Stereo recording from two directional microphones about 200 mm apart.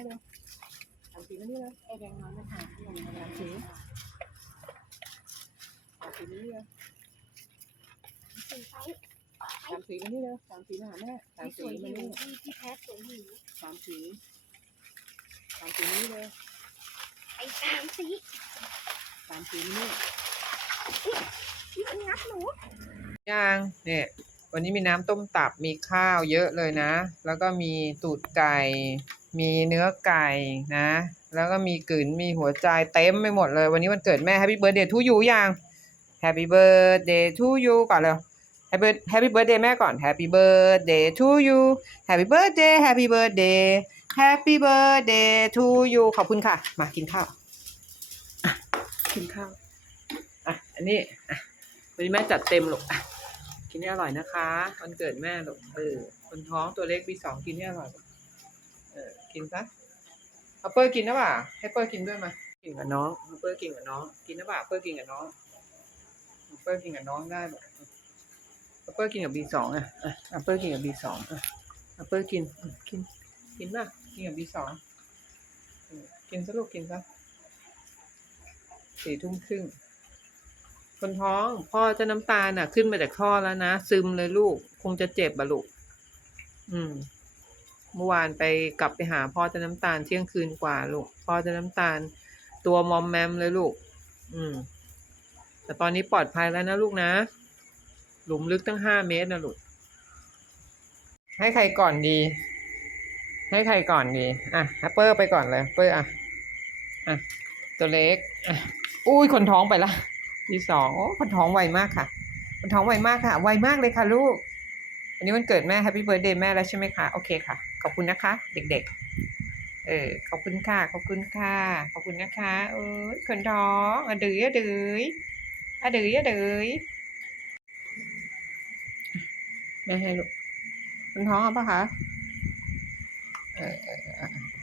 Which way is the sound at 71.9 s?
10° right (ahead or behind).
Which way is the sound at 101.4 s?
15° right (ahead or behind).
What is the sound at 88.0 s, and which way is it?
Speech, 5° right (ahead or behind).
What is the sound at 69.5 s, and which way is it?
Speech, 15° right (ahead or behind).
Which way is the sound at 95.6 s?
Centre (ahead or behind).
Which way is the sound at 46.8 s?
20° left (ahead or behind).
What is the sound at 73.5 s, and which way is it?
Speech, centre (ahead or behind).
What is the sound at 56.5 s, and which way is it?
Speech, centre (ahead or behind).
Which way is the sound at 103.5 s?
15° right (ahead or behind).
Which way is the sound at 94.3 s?
10° left (ahead or behind).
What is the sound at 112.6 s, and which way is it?
Speech, 15° right (ahead or behind).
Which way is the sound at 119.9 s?
15° right (ahead or behind).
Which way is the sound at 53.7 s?
10° right (ahead or behind).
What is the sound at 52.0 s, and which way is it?
Speech, 5° left (ahead or behind).